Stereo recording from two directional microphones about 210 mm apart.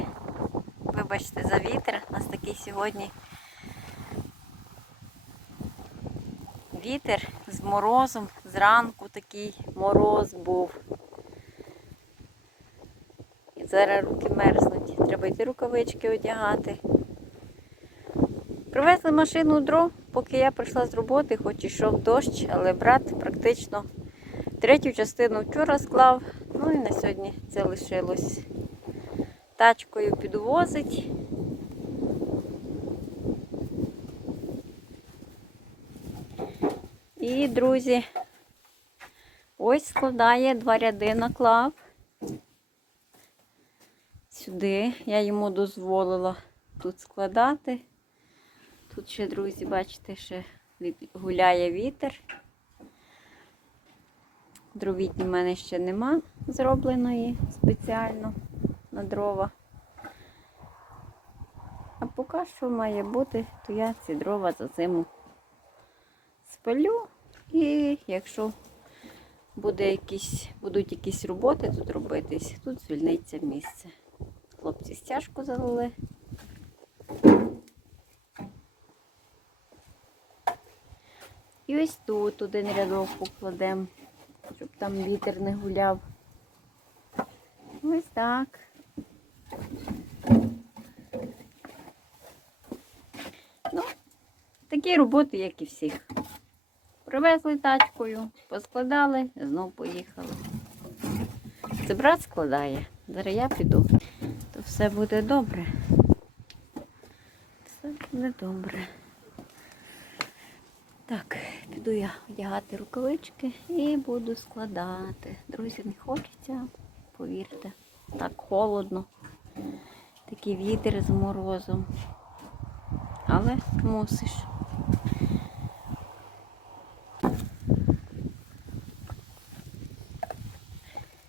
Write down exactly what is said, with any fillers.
Вибачте за вітер, у нас такий сьогодні вітер з морозом, зранку такий мороз був. І зараз руки мерзнуть, треба йти рукавички одягати. Привезли машину дров, поки я прийшла з роботи, хоч ішов дощ, але брат практично третю частину вчора склав, ну і на сьогодні це лишилось. Тачкою підвозить. І, друзі, ось складає два ряди наклав. Сюди я йому дозволила тут складати. Тут ще, друзі, бачите, ще гуляє вітер. Дровітні в мене ще нема зробленої спеціально на дрова. А поки що має бути, то я ці дрова за зиму спалю. І якщо буде якісь, будуть якісь роботи тут робитись, тут звільниться місце. Хлопці стяжку залили. І ось тут один рядок покладемо, щоб там вітер не гуляв. Ось так. Ну, такі роботи, як і всіх. Привезли тачкою, поскладали, знову поїхали. Це брат складає, зараз я піду. То все буде добре. Все буде добре. Так, піду я одягати рукавички і буду складати. Друзі, не хочеться, повірте, так холодно. Такий вітер з морозом. Але мусиш.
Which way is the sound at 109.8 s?
10° right (ahead or behind).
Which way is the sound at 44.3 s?
Centre (ahead or behind).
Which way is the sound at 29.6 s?
Centre (ahead or behind).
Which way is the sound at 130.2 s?
45° left (ahead or behind).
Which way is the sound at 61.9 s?
10° right (ahead or behind).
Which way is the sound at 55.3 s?
5° right (ahead or behind).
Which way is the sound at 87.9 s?
10° left (ahead or behind).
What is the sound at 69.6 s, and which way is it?
Speech, centre (ahead or behind).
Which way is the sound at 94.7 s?
Centre (ahead or behind).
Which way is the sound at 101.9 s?
Centre (ahead or behind).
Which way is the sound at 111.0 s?
Centre (ahead or behind).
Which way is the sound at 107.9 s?
5° right (ahead or behind).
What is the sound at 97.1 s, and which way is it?
Speech, centre (ahead or behind).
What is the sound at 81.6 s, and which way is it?
Speech, centre (ahead or behind).